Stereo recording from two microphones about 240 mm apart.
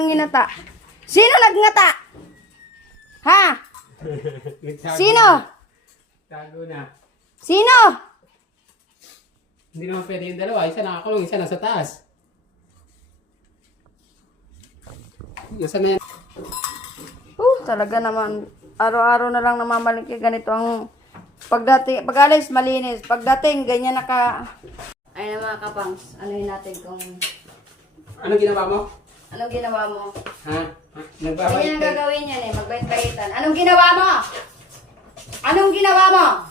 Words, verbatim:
Nginata. Sino nagngata? Ha? Sino? Tago na. Sino? Hindi naman pwede yung dalawa. Isa nakakulong, isa nasa taas. Isa na yan. Uh, talaga naman. Araw-araw na lang namamalingki ganito ang pagdating, pag-alis malinis. Pagdating, ganyan naka... Ay na mga kapangs, anuhin natin kung... Anong ginawa mo? Anong ginawa mo? Ha? Ha? Ganyan ang gagawin yan eh, magbait-baitan. Anong ginawa mo? Anong ginawa mo?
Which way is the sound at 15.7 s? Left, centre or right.
Left.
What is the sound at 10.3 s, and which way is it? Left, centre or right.
Speech, left.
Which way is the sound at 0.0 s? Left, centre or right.
Centre.